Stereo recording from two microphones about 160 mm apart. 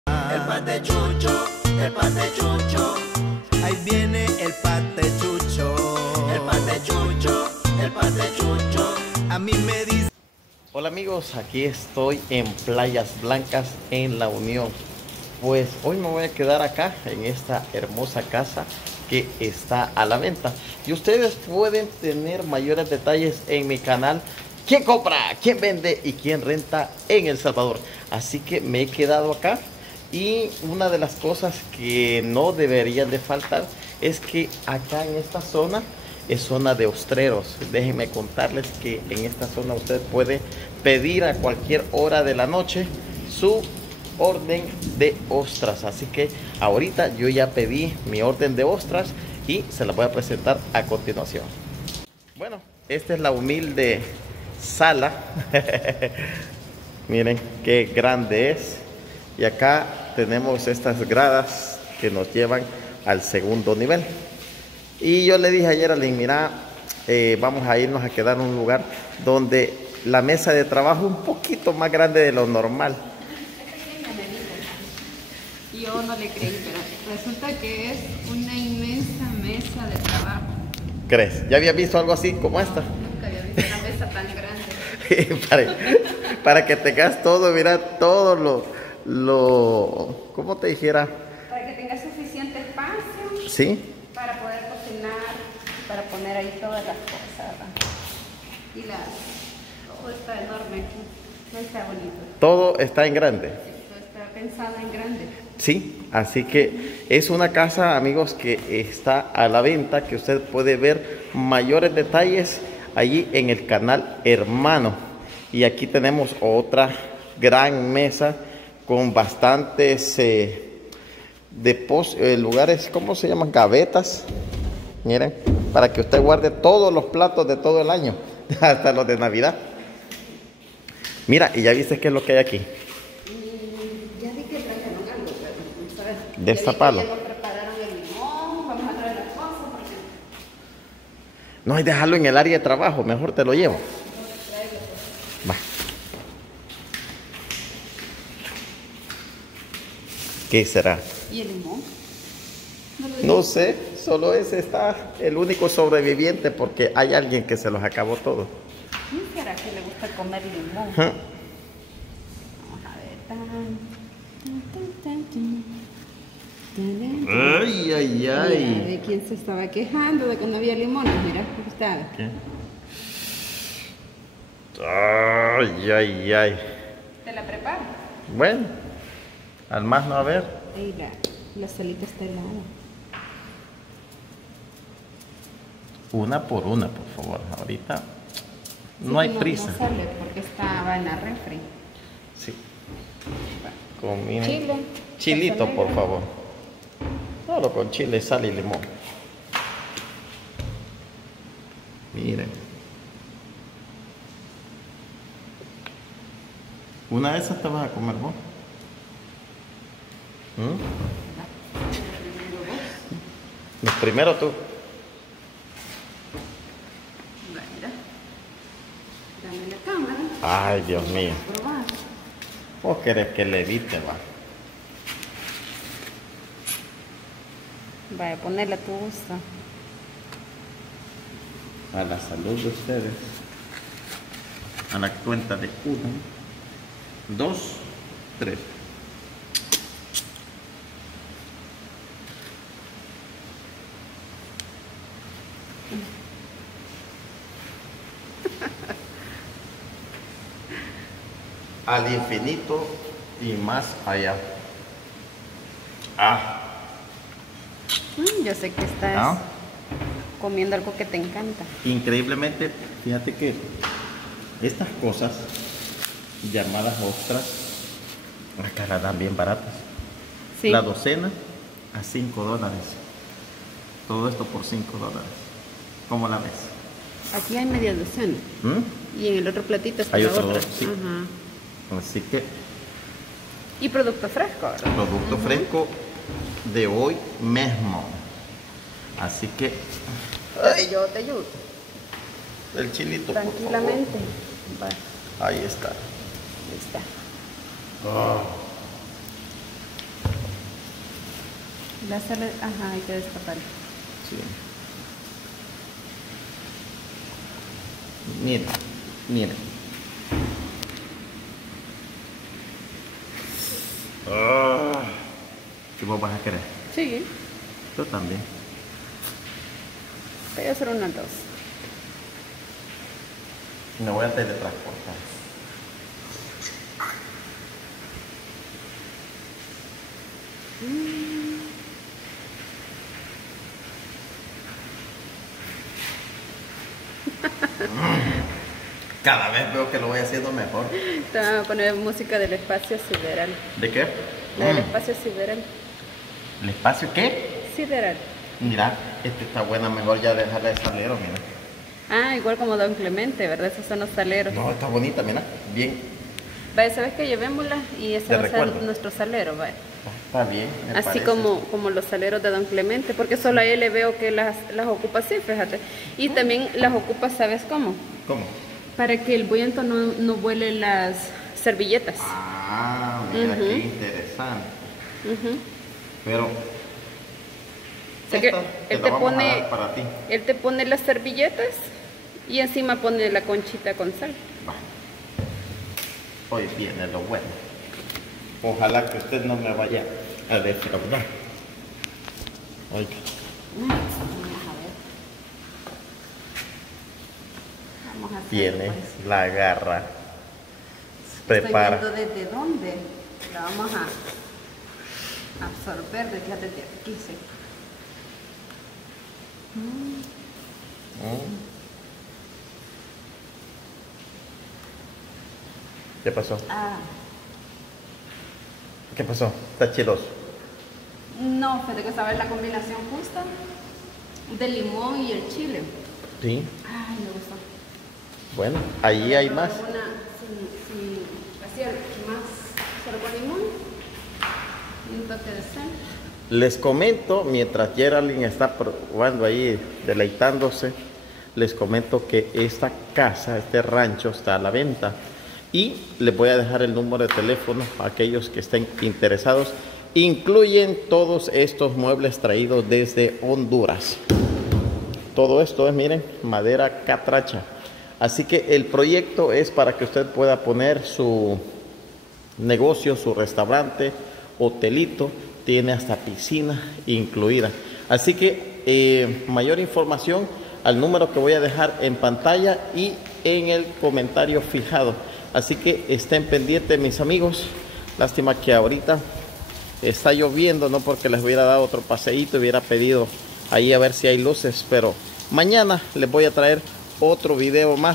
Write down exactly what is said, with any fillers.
El Pate Chucho, el Pate Chucho. Ahí viene el Pate Chucho. El Pate Chucho, el Pate Chucho. A mí me dice... Hola amigos, aquí estoy en Playas Blancas en La Unión. Pues hoy me voy a quedar acá en esta hermosa casa que está a la venta. Y ustedes pueden tener mayores detalles en mi canal. ¿Quién compra? ¿Quién vende? ¿Y quién renta en El Salvador? Así que me he quedado acá. Y una de las cosas que no deberían de faltar es que acá en esta zona es zona de ostreros. Déjenme contarles que en esta zona usted puede pedir a cualquier hora de la noche su orden de ostras. Así que ahorita yo ya pedí mi orden de ostras y se la voy a presentar a continuación. Bueno, esta es la humilde sala. Miren qué grande es. Y acá tenemos estas gradas que nos llevan al segundo nivel. Y yo le dije ayer a Geraldine, mira, eh, vamos a irnos a quedar en un lugar donde la mesa de trabajo es un poquito más grande de lo normal. Yo no le creí, pero resulta que es una inmensa mesa de trabajo. ¿Crees? ¿Ya había visto algo así como esta? Nunca había visto una mesa tan grande. para, para que tengas todo, mira, todo lo, lo, ¿cómo te dijera? Para que tengas suficiente espacio. Sí. Para poder cocinar, para poner ahí todas las cosas. Y las, todo está enorme aquí. Todo está bonito. Todo está en grande. Sí, todo está pensado en grande. Sí, así que es una casa, amigos, que está a la venta, que usted puede ver mayores detalles allí en el canal Hermano. Y aquí tenemos otra gran mesa con bastantes eh, depos, eh, lugares, ¿cómo se llaman? Gavetas. Miren, para que usted guarde todos los platos de todo el año, hasta los de Navidad. Mira, y ya viste qué es lo que hay aquí. Destapalo. No, hay dejarlo en el área de trabajo, mejor te lo llevo. Va. ¿Qué será? ¿Y el limón? No, no sé, solo ese está el único sobreviviente porque hay alguien que se los acabó todo. ¿Quién será que le gusta comer limón? ¿Ah? Vamos a ver. Tan, tan, tan, tan. Ay, ay, ay. Mira, ¿de quién se estaba quejando de que no había limones? Mira, ¿cómo está? ¿Qué? Ay, ay, ay. ¿Te la preparo? Bueno, al más no a ver. Ay, la, la salita está helada. Una por una, por favor. Ahorita sí, no hay no, prisa. No sale porque estaba en la refri. Sí. Con chile. Chilito, por favor. Solo con chile, sal y limón. Miren. Una de esas te vas a comer vos. ¿Mm? No, primero tú. Mira. Dame la cámara. Ay, Dios mío. ¿Vos querés que le evite, va? Vaya, ponerla a tu gusto. A la salud de ustedes. A la cuenta de uno, dos, tres. Al infinito y más allá. Ah. Mm, yo sé que estás ¿no? comiendo algo que te encanta. Increíblemente, fíjate que estas cosas llamadas ostras, acá las dan bien baratas. ¿Sí? La docena a cinco dólares. Todo esto por cinco dólares. ¿Cómo la ves? Aquí hay media docena. ¿Mm? Y en el otro platito está hay la otro, otra. Sí. Ajá. Así que... Y producto fresco, ¿verdad? Producto uh-huh. fresco de hoy mismo. Así que... Ay, yo te ayudo. El chilito, tranquilamente. Por favor. Ahí está. Ahí está. Oh. Hacerle... Ajá, hay que destapar. Sí. Miren, miren. Oh. ¿Qué vos vas a querer? Sí. Yo también. Voy a hacer unas dos. Me voy a teletransportar. Mm. Cada vez veo que lo voy haciendo mejor. Te voy a poner música del espacio sideral. ¿De qué? La del mm. espacio sideral. ¿El espacio qué? Sideral. Mira, esta está buena, mejor ya dejarla de salero, mira. Ah, igual como Don Clemente, ¿verdad? Esos son los saleros. No, está bonita, mira, bien. Vaya, ¿sabes qué? Llevémosla y ese va a ser nuestro salero, vaya. Está bien, me Así como, como los saleros de Don Clemente, porque solo a él le veo que las, las ocupa así, fíjate. Y ¿cómo? También las ocupa, ¿sabes cómo? ¿Cómo? Para que el bullento no, no vuele las servilletas. Ah, mira, uh-huh. qué interesante. Uh-huh. Pero... O sea que él te, pone, para ti. él te pone las servilletas y encima pone la conchita con sal. Bueno. Hoy viene lo bueno. Ojalá que usted no me vaya a defraudar. Oiga. Vamos a ver. Vamos a hacer. Tiene pues. la garra. Se prepara. Estoy viendo desde dónde la vamos a absorber. Desde aquí sí. Mm. Mm. ¿Qué pasó? Ah. ¿Qué pasó? ¿Está chiloso? No, fíjate que sabes la combinación justa del limón y el chile. Sí. Ay, me gustó. Bueno, ahí hay más. Una, sin, sin, así, más solo con limón y un toque de sal. Les comento, mientras Geraldine está probando ahí, deleitándose, les comento que esta casa, este rancho está a la venta. Y les voy a dejar el número de teléfono a aquellos que estén interesados. Incluyen todos estos muebles traídos desde Honduras. Todo esto es, miren, madera catracha. Así que el proyecto es para que usted pueda poner su negocio, su restaurante, hotelito. Tiene hasta piscina incluida. Así que eh, mayor información al número que voy a dejar en pantalla y en el comentario fijado. Así que estén pendientes, mis amigos. Lástima que ahorita está lloviendo, no porque les hubiera dado otro paseíto, hubiera pedido ahí a ver si hay luces, pero mañana les voy a traer otro video más.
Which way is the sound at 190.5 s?
25° right (ahead or behind).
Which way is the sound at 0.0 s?
Centre (ahead or behind).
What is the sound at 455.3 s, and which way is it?
A man's voice, 35° left (ahead or behind).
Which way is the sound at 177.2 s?
Centre (ahead or behind).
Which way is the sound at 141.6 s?
15° left (ahead or behind).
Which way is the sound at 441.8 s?
25° left (ahead or behind).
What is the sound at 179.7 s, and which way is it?
Speech, 5° left (ahead or behind).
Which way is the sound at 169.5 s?
40° right (ahead or behind).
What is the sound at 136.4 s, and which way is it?
A man's voice, 10° left (ahead or behind).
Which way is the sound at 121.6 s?
20° left (ahead or behind).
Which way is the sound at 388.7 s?
55° left (ahead or behind).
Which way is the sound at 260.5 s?
5° left (ahead or behind).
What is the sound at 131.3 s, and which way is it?
A man's voice, 15° left (ahead or behind).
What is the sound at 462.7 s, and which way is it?
A man's voice, 30° left (ahead or behind).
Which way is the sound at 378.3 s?
Centre (ahead or behind).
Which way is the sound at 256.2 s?
10° left (ahead or behind).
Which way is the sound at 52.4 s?
Centre (ahead or behind).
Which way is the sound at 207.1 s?
10° right (ahead or behind).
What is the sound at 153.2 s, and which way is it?
Speech, 20° left (ahead or behind).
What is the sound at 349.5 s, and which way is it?
Speech, 10° left (ahead or behind).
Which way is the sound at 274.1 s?
10° left (ahead or behind).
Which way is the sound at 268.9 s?
25° left (ahead or behind).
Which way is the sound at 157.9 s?
5° left (ahead or behind).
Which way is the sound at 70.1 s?
15° left (ahead or behind).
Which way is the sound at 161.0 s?
15° left (ahead or behind).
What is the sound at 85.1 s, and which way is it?
A man's voice, centre (ahead or behind).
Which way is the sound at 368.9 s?
5° right (ahead or behind).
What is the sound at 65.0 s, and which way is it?
A man's voice, 20° left (ahead or behind).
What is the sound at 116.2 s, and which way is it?
A man's voice, 10° left (ahead or behind).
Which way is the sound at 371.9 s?
Centre (ahead or behind).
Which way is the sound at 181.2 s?
20° right (ahead or behind).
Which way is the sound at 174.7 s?
5° right (ahead or behind).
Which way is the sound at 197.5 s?
5° right (ahead or behind).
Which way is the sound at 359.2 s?
Centre (ahead or behind).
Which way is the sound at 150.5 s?
15° left (ahead or behind).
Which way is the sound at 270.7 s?
30° left (ahead or behind).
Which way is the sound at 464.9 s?
35° left (ahead or behind).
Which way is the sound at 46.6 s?
Centre (ahead or behind).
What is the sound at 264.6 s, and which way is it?
Speech, 60° left (ahead or behind).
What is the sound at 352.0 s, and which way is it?
Speech, centre (ahead or behind).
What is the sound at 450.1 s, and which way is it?
A man's voice, 35° left (ahead or behind).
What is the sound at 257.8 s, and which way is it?
Speech, 5° left (ahead or behind).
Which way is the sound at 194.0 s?
5° right (ahead or behind).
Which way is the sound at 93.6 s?
20° left (ahead or behind).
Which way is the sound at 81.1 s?
Centre (ahead or behind).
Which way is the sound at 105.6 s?
10° left (ahead or behind).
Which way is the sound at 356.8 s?
Centre (ahead or behind).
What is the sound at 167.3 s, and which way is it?
Speech, 5° right (ahead or behind).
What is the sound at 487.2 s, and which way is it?
Speech, 45° left (ahead or behind).